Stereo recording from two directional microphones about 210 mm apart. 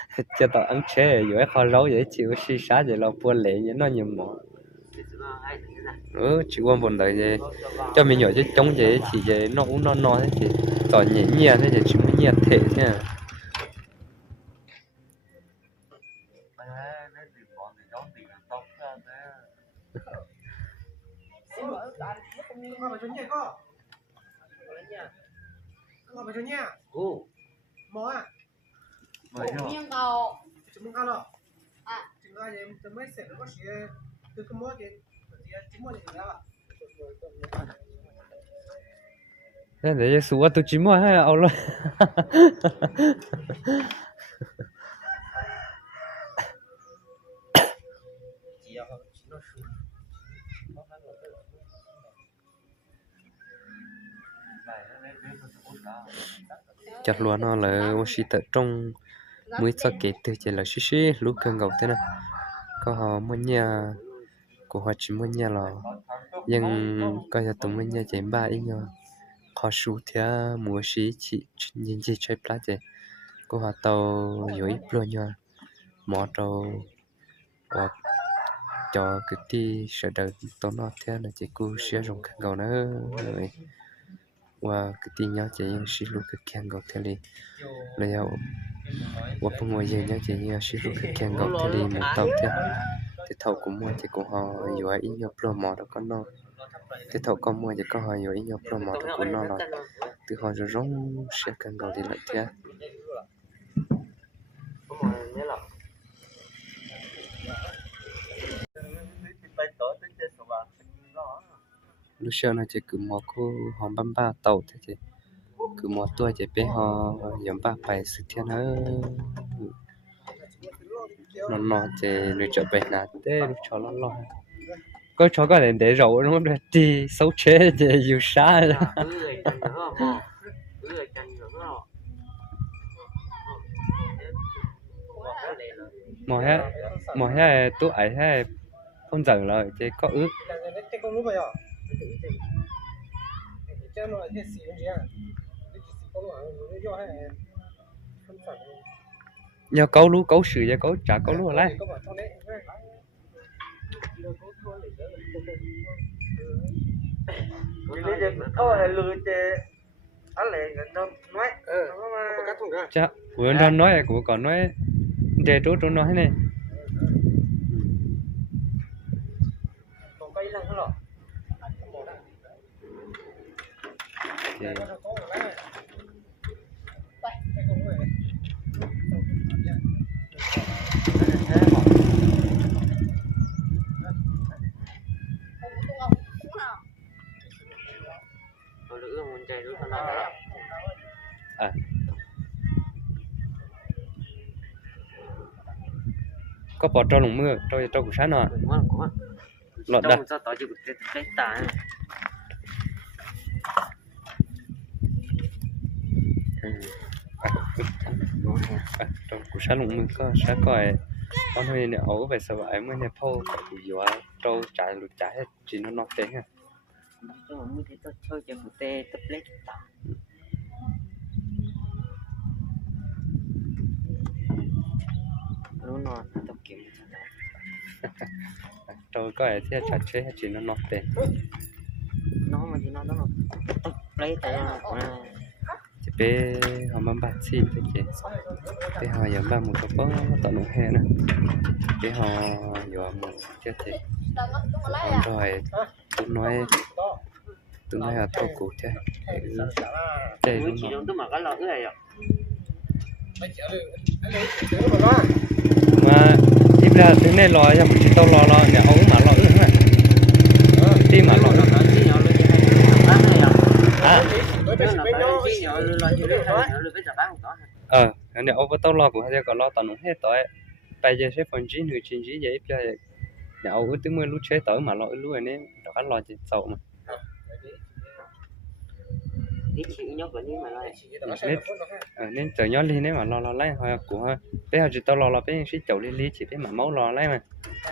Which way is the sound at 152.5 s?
Centre (ahead or behind).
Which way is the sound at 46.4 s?
35° right (ahead or behind).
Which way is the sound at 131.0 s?
20° left (ahead or behind).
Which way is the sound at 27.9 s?
10° right (ahead or behind).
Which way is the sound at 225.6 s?
5° left (ahead or behind).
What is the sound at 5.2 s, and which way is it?
Speech, 10° left (ahead or behind).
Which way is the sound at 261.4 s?
55° left (ahead or behind).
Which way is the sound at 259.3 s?
45° left (ahead or behind).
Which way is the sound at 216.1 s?
40° right (ahead or behind).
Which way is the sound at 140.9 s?
Centre (ahead or behind).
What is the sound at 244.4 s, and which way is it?
Speech, 10° left (ahead or behind).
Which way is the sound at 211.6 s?
35° right (ahead or behind).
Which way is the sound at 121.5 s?
25° right (ahead or behind).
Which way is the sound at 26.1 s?
15° right (ahead or behind).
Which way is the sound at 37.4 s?
5° right (ahead or behind).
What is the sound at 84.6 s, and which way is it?
Speech, 30° right (ahead or behind).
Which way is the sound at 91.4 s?
30° right (ahead or behind).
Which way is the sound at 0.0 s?
30° right (ahead or behind).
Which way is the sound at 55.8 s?
30° right (ahead or behind).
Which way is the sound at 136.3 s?
35° right (ahead or behind).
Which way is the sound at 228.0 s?
35° right (ahead or behind).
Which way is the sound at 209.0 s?
35° right (ahead or behind).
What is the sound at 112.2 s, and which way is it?
Speech, 25° right (ahead or behind).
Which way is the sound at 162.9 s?
35° right (ahead or behind).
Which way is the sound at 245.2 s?
35° right (ahead or behind).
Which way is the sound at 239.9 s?
35° right (ahead or behind).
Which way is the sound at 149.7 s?
35° right (ahead or behind).